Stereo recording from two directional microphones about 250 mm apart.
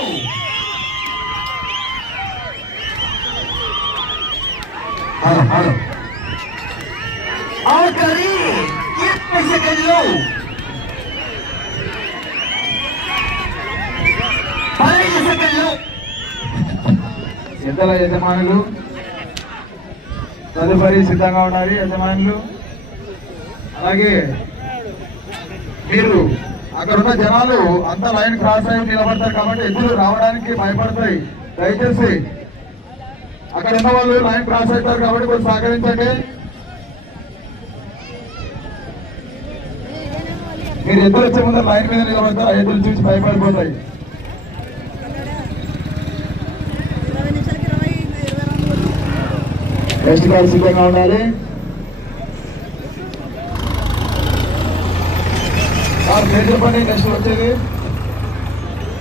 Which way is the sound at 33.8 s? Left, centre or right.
Centre.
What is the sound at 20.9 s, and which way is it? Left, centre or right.
A man's voice, centre.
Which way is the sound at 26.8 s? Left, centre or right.
Centre.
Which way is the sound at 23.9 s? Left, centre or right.
Centre.